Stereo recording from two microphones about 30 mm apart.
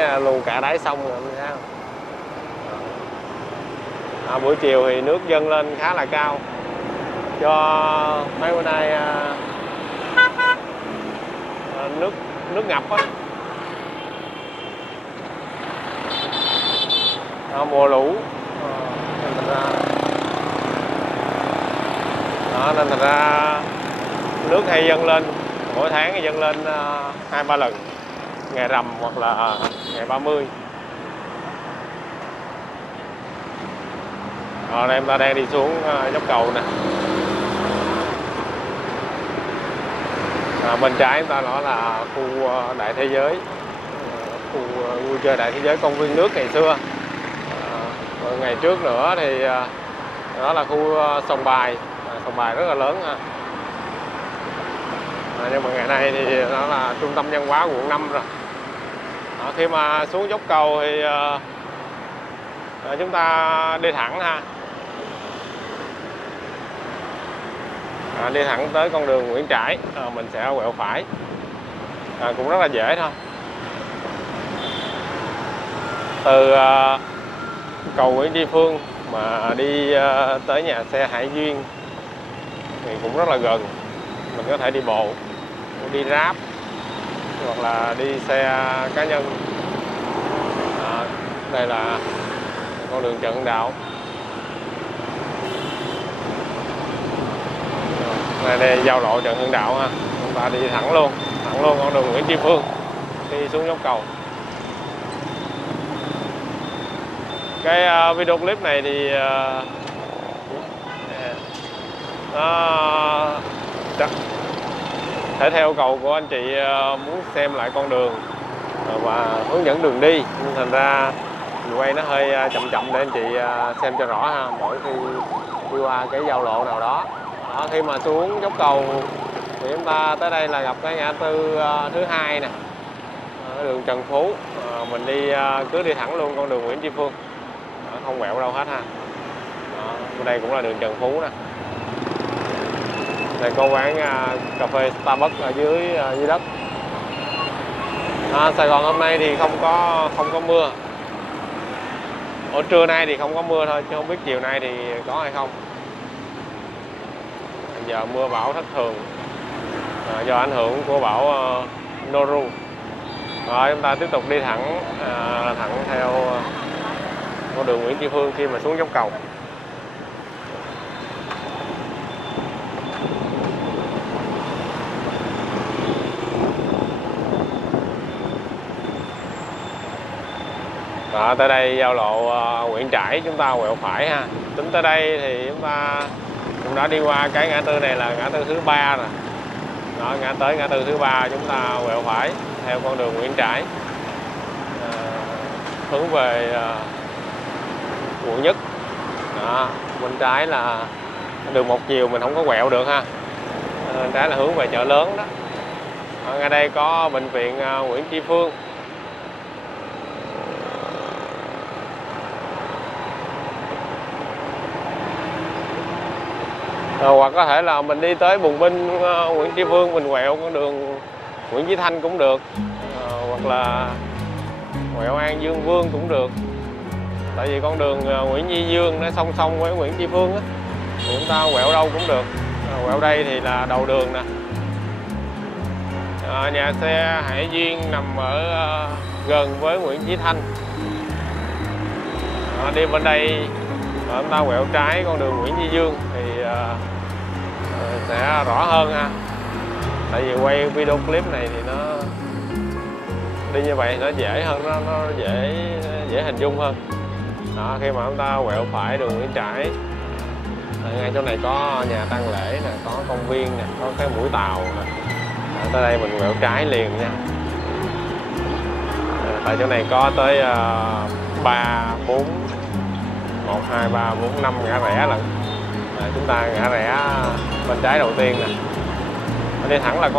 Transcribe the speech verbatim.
Luồng cả đáy sông rồi thấy không? À, buổi chiều thì nước dâng lên khá là cao do mấy bữa nay à, à, nước nước ngập á. À, mùa lũ à, nên thành ra đó, nên thành ra nước hay dâng lên, mỗi tháng thì dâng lên hai ba lần, ngày rằm hoặc là ngày ba mươi. Rồi em ta đang đi xuống dốc cầu nè. À, bên trái em ta nói là khu Đại Thế Giới, khu vui chơi Đại Thế Giới, công viên nước ngày xưa. À, ngày trước nữa thì đó là khu Sòng Bài, à, Sòng Bài rất là lớn ha. À, nhưng mà ngày nay thì nó là trung tâm văn hóa quận năm rồi. À, khi mà xuống dốc cầu thì à, chúng ta đi thẳng ha. À, đi thẳng tới con đường Nguyễn Trãi, à, mình sẽ quẹo phải, à, cũng rất là dễ thôi. Từ à, cầu Nguyễn Tri Phương mà đi à, tới nhà xe Hải Duyên thì cũng rất là gần, mình có thể đi bộ, đi Grab hoặc là đi xe cá nhân. À, đây là con đường Trần Hưng Đạo. Đây, đây giao lộ Trần Hưng Đạo ha, chúng ta đi thẳng luôn, thẳng luôn con đường Nguyễn Tri Phương đi xuống dốc cầu. Cái uh, video clip này thì uh, nó thể theo yêu cầu của anh chị uh, muốn xem lại con đường uh, và hướng dẫn đường đi, nhưng thành ra mình quay nó hơi uh, chậm chậm để anh chị uh, xem cho rõ ha. Mỗi khi đi qua cái giao lộ nào đó, đó, khi mà xuống dốc cầu thì chúng ta tới đây là gặp cái ngã tư uh, thứ hai nè, uh, đường Trần Phú. Uh, mình đi uh, cứ đi thẳng luôn con đường Nguyễn Tri Phương, uh, không quẹo đâu hết ha. Đó, đây cũng là đường Trần Phú nè. Đây có quán uh, cà phê Starbucks ở dưới uh, dưới đất. À, Sài Gòn hôm nay thì không có không có mưa. Ở trưa nay thì không có mưa thôi, chứ không biết chiều nay thì có hay không. Giờ mưa bão thất thường à, do ảnh hưởng của bão uh, Noru. Rồi chúng ta tiếp tục đi thẳng à, thẳng theo uh, con đường Nguyễn Tri Phương khi mà xuống dốc cầu. Đó, tới đây giao lộ uh, Nguyễn Trãi, chúng ta quẹo phải ha. Tính tới đây thì chúng ta cũng đã đi qua cái ngã tư này là ngã tư thứ ba rồi. Đó, ngã tới ngã tư thứ ba chúng ta quẹo phải theo con đường Nguyễn Trãi à, hướng về à, quận Nhất. Đó, bên trái là đường một chiều mình không có quẹo được ha. Bên trái là hướng về chợ lớn đó. Ở ngay đây có bệnh viện à, Nguyễn Tri Phương. À, hoặc có thể là mình đi tới Bùng Binh uh, Nguyễn Tri Phương, mình quẹo con đường Nguyễn Chí Thanh cũng được, à, hoặc là quẹo An Dương Vương cũng được. Tại vì con đường uh, Nguyễn Nhi Dương nó song song với Nguyễn Tri Phương á, thì chúng ta quẹo đâu cũng được. À, quẹo đây thì là đầu đường nè. À, nhà xe Hải Duyên nằm ở uh, gần với Nguyễn Chí Thanh. À, đi bên đây chúng ta quẹo trái con đường Nguyễn Nhi Dương thì uh, uh, sẽ rõ hơn ha. Tại vì quay video clip này thì nó đi như vậy nó dễ hơn, nó, nó dễ dễ hình dung hơn. Đó, khi mà chúng ta quẹo phải đường Nguyễn Trãi, ngay chỗ này có nhà tang lễ nè, có công viên nè, có cái mũi tàu nè. Đó, tới đây mình quẹo trái liền nha. À, tại chỗ này có tới uh, ba, bốn, một, hai, ba, bốn, năm ngã rẽ lận. À, chúng ta ngã rẽ bên trái đầu tiên nè. Đi thẳng là có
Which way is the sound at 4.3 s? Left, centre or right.
Centre.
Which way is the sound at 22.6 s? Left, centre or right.
Centre.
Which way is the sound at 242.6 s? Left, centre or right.
Centre.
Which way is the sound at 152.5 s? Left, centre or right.
Centre.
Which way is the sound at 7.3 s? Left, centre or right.
Centre.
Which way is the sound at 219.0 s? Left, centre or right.
Centre.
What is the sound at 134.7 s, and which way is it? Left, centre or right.
Vehicle, centre.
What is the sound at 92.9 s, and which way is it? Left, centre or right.
Speech, centre.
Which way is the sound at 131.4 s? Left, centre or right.
Left.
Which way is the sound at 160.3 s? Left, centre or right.
Centre.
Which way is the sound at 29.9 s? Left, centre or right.
Centre.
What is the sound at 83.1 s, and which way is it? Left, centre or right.
Speech, centre.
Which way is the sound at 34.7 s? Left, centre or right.
Centre.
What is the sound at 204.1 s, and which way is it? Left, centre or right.
Speech, centre.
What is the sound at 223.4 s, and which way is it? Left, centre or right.
Speech, centre.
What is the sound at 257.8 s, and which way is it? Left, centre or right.
Speech, centre.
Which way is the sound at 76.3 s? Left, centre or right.
Centre.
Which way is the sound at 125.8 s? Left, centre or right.
Left.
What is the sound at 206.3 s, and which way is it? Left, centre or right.
Speech, centre.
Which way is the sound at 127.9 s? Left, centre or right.
Left.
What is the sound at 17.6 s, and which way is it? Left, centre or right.
Speech, centre.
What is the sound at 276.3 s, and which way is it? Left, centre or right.
Speech, centre.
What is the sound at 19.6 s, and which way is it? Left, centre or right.
Speech, centre.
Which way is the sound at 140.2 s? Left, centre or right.
Centre.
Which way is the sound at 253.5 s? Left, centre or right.
Centre.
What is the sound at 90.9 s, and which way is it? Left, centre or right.
Vehicle, centre.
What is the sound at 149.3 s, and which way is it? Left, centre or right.
Speech, centre.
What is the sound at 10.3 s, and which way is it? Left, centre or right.
Vehicle, centre.